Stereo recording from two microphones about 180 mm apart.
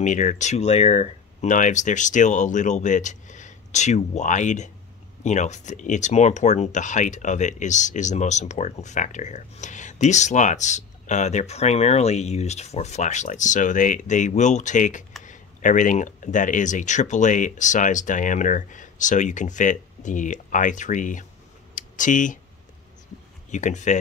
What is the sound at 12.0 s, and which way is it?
Speech, 40° left (ahead or behind).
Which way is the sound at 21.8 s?
45° left (ahead or behind).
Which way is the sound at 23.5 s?
40° left (ahead or behind).